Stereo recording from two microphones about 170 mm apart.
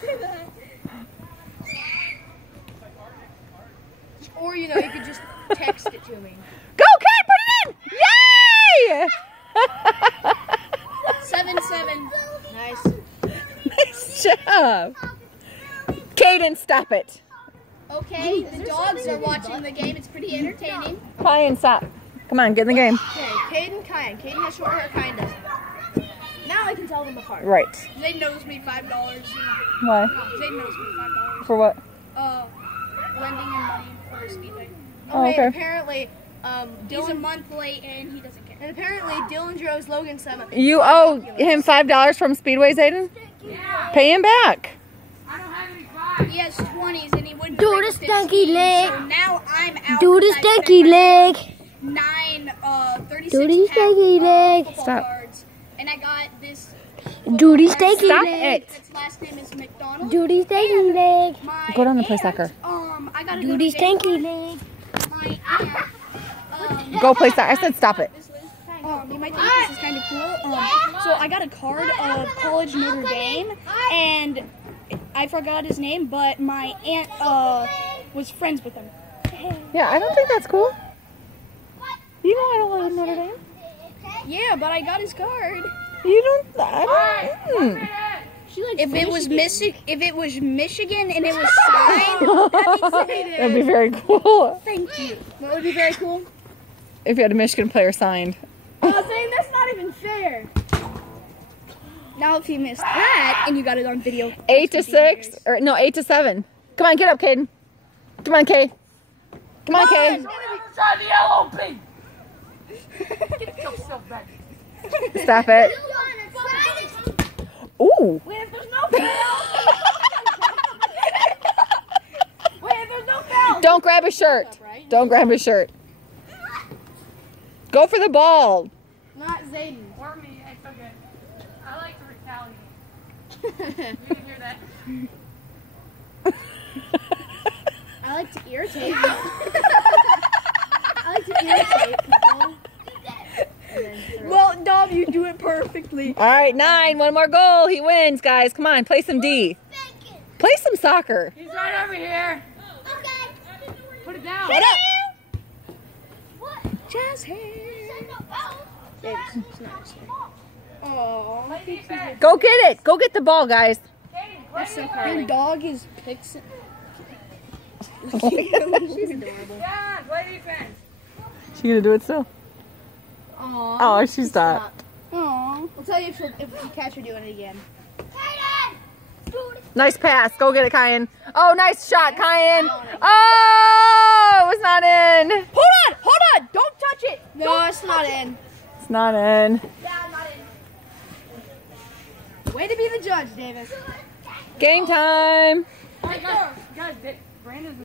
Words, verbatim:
Or, you know, you could just text it to me. Go, Kate, put it in! Yay! seven seven. Nice. Nice job. Caden, stop it. Okay, the dogs are watching the game. It's pretty entertaining. Kyan, stop. Come on, get in the game. Okay, Caden, Kyan. Caden has short hair, Kyan doesn't. Now I can tell them apart. Right. Zayden knows me five dollars. Why? Zayden knows me five dollars. For what? Uh, lending him money for a speed bike. Okay, oh, okay. Apparently, um, Dylan, he's a month late and he doesn't care. And apparently, Dylan Joe's Logan Summit. You owe him five dollars from Speedway, Zayden? Yeah. Pay him back. I don't have any fives. He has twenties and he wouldn't do the stanky leg. So now I'm out. Do the stanky leg. Nine, uh, thirty-six Do the stanky leg. Stop. Cards. And I got this. Duty steaky Stop leg. It. Its last name is McDonald. Duty steaky leg. Put on the play soccer. Um, I got Duty steaky leg. My aunt, um, Go play soccer. I said stop it. Um, you might think this is kind of cool. Um, so I got a card of College Notre Dame, and I forgot his name, but my aunt uh was friends with him. Yeah, I don't think that's cool. You know I don't like Notre Dame. Yeah, but I got his card. You don't. I don't. Mm. If it was Michi if it was Michigan and it was signed, that'd be, that'd be very cool. Thank you. What would be very cool? If you had a Michigan player signed. I was saying that's not even fair. Now if you missed that and you got it on video. Eight to six or no, eight to seven. Come on, get up, Caden. Come on, Kay. Come on, Kay. Don't even try the L O P. Get yourself back. Stop it. Ooh. Wait, if there's no foul. Wait, if there's no foul. Don't grab his shirt. Up, right? Don't grab his shirt. Go for the ball. Not Zayden. Or me. It's okay. I like to retaliate. You can hear that. I like to irritate. I like to irritate people. Well, Dom, you do it perfectly. All right, nine. One more goal. He wins, guys. Come on, play some D. Play some soccer. He's right over here. Okay. Put it down. Shut up. What? Jazz hands. Oh. Go get it. Go get the ball, guys. That's so hard. Dog is fixing. She's adorable. Yeah, play defense. She gonna do it still? Aww, oh, she stopped. Aww. I'll tell you if, if you catch her doing it again. Nice pass. Go get it, Kyan. Oh, nice shot, Kyan. Oh, it was not in. Hold on, hold on. Don't touch it. No, Don't it's not it. in. It's not in. Yeah, not in. Way to be the judge, Davis. Game time. All right, guys, guys, Brandon's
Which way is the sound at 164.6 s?
60° left (ahead or behind).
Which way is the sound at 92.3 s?
40° left (ahead or behind).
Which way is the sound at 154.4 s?
50° left (ahead or behind).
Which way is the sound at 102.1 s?
55° left (ahead or behind).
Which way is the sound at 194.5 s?
30° left (ahead or behind).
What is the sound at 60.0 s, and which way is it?
Speech, 20° right (ahead or behind).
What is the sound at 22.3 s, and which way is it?
Speech, 30° left (ahead or behind).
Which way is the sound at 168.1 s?
25° left (ahead or behind).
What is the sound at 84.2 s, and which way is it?
A child's voice, 65° left (ahead or behind).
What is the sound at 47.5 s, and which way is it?
Speech, centre (ahead or behind).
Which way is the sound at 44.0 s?
5° left (ahead or behind).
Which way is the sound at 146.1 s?
30° left (ahead or behind).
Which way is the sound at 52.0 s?
65° left (ahead or behind).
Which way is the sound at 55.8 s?
55° left (ahead or behind).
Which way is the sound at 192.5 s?
55° left (ahead or behind).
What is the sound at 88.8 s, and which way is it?
A woman's voice, 60° left (ahead or behind).